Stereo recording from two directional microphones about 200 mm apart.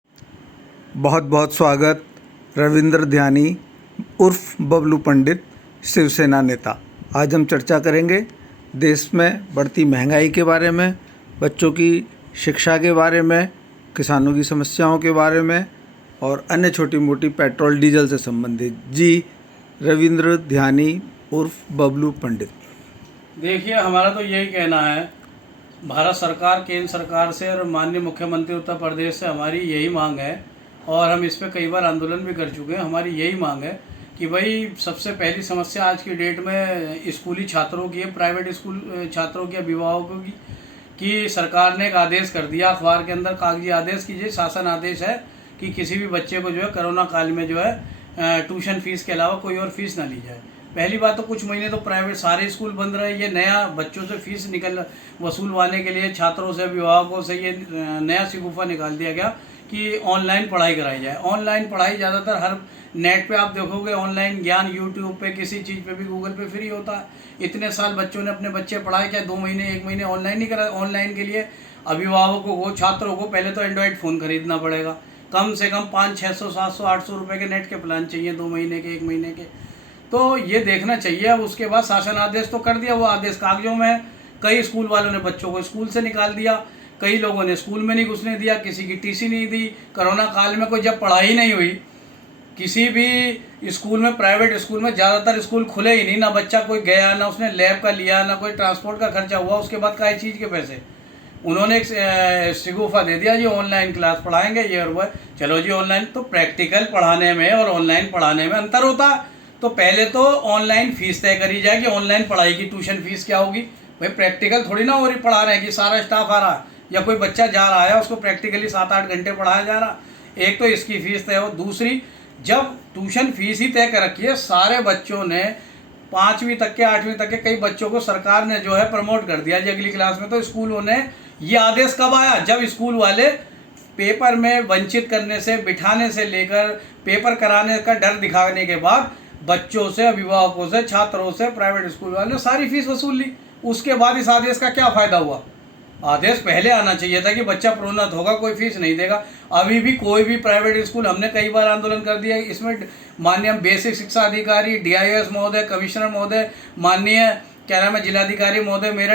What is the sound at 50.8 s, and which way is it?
Speech, 45° left (ahead or behind).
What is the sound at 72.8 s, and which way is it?
A man's voice, 40° left (ahead or behind).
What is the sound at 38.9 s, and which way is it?
A man's voice, 45° left (ahead or behind).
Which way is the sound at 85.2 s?
45° left (ahead or behind).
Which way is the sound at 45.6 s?
45° left (ahead or behind).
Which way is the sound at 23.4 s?
40° left (ahead or behind).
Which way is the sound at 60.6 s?
40° left (ahead or behind).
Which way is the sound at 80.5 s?
45° left (ahead or behind).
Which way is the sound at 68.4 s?
45° left (ahead or behind).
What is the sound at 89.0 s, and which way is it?
A man's voice, 45° left (ahead or behind).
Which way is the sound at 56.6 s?
40° left (ahead or behind).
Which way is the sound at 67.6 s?
45° left (ahead or behind).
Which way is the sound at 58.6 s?
40° left (ahead or behind).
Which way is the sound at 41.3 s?
40° left (ahead or behind).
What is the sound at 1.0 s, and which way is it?
Speech, 15° left (ahead or behind).